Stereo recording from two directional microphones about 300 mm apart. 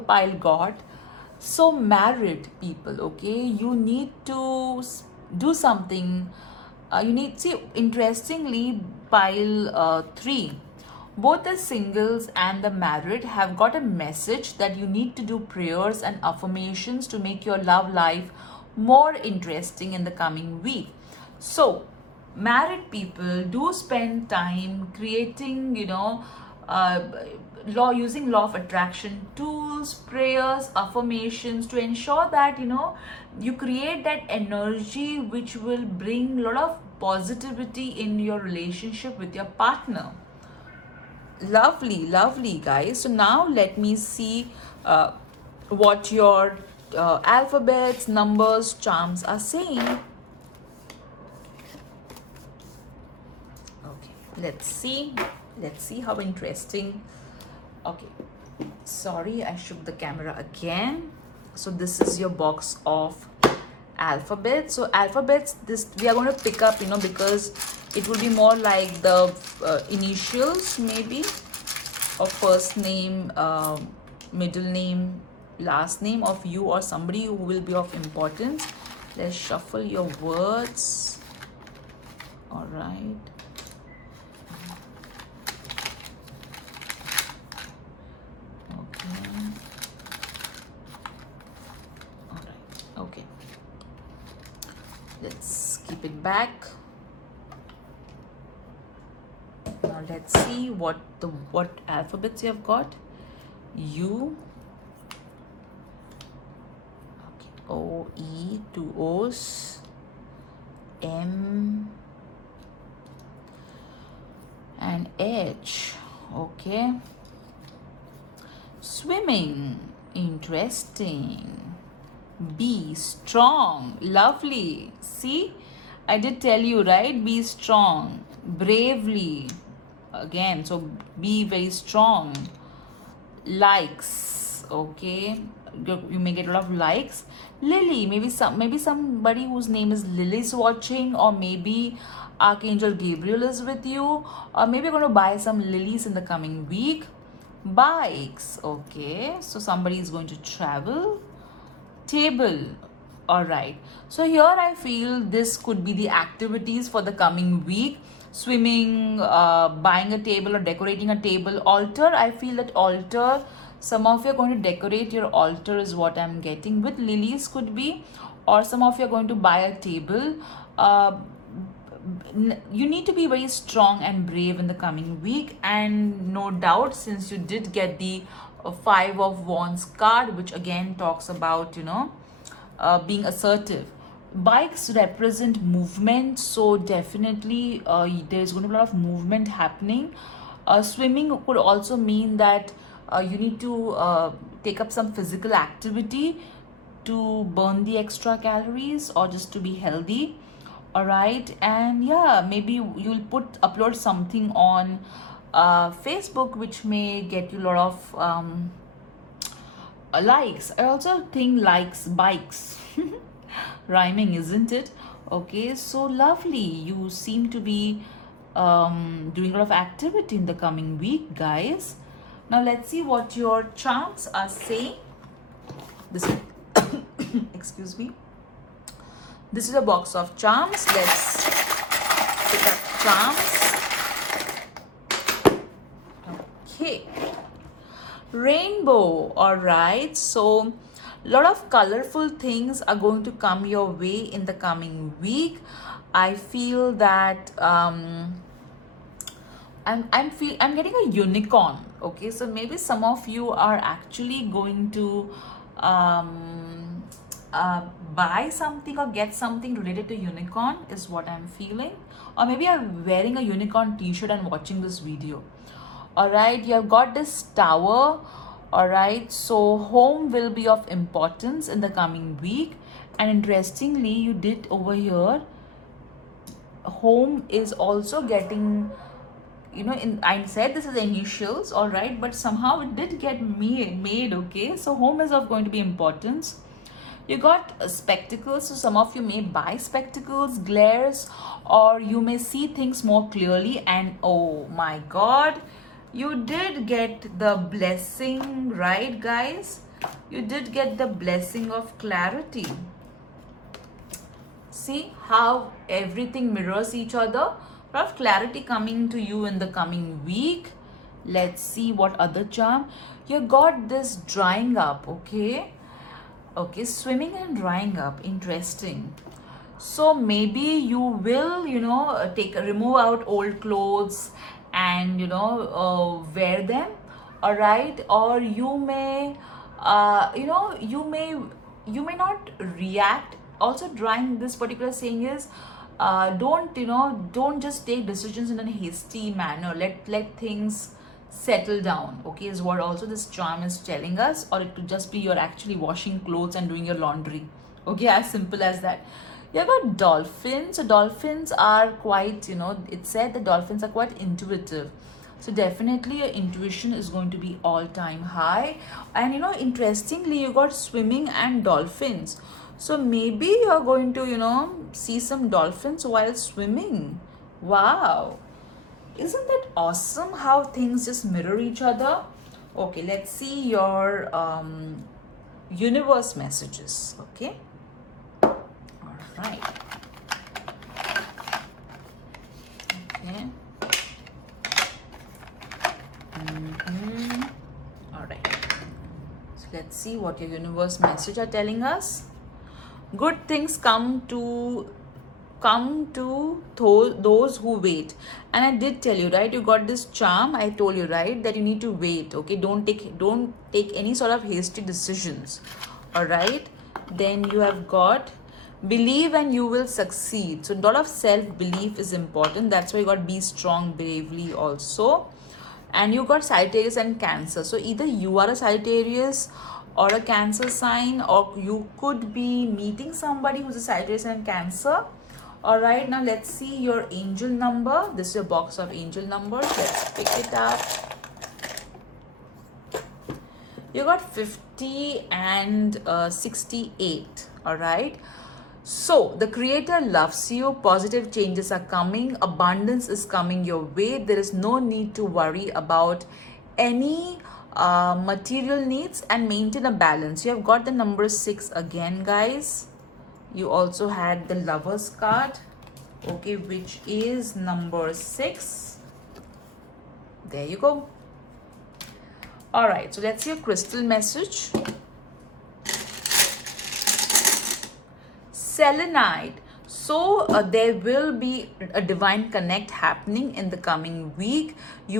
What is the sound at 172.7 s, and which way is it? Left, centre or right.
A woman's voice, left.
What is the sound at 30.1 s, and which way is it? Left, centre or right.
A woman's voice, centre.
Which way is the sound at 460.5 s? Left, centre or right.
Centre.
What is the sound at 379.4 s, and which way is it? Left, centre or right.
Speech, centre.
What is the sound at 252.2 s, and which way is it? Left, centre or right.
A woman's voice, centre.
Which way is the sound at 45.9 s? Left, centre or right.
Centre.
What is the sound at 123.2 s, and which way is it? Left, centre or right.
A woman's voice, centre.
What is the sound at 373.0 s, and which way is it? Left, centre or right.
A woman's voice, centre.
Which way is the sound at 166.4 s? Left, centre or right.
Centre.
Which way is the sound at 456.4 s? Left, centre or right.
Centre.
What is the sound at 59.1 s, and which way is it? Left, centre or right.
A woman's voice, centre.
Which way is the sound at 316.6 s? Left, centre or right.
Centre.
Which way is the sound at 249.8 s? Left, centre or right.
Centre.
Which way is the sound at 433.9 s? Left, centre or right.
Centre.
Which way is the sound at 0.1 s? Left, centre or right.
Centre.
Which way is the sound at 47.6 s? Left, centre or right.
Centre.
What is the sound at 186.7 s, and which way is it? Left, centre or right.
A woman's voice, centre.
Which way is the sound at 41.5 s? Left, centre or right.
Centre.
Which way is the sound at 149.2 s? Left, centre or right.
Centre.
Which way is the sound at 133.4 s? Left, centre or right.
Centre.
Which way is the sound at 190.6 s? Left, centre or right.
Left.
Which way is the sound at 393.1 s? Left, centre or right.
Centre.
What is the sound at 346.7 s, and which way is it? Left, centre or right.
A woman's voice, centre.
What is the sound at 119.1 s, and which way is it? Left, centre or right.
A woman's voice, centre.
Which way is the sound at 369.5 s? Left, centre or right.
Centre.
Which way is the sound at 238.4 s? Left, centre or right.
Centre.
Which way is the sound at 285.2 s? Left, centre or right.
Left.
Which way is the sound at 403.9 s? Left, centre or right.
Centre.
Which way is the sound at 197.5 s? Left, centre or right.
Left.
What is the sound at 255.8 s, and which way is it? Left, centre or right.
A woman's voice, left.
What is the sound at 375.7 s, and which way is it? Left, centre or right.
A woman's voice, centre.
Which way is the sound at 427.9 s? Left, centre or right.
Centre.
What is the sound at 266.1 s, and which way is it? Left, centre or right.
A woman's voice, centre.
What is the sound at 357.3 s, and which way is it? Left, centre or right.
A woman's voice, left.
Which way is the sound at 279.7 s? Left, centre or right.
Centre.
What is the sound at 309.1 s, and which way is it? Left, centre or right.
A woman's voice, centre.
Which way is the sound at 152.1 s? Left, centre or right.
Centre.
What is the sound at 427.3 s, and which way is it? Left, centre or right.
Speech, centre.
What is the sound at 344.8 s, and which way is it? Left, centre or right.
Speech, centre.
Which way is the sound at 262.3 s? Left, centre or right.
Centre.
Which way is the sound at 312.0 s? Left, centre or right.
Left.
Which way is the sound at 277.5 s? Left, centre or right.
Centre.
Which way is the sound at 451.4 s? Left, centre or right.
Centre.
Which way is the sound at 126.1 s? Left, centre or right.
Centre.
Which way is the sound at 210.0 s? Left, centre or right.
Left.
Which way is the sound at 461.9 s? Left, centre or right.
Centre.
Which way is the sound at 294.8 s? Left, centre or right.
Centre.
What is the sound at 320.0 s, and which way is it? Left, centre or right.
A woman's voice, centre.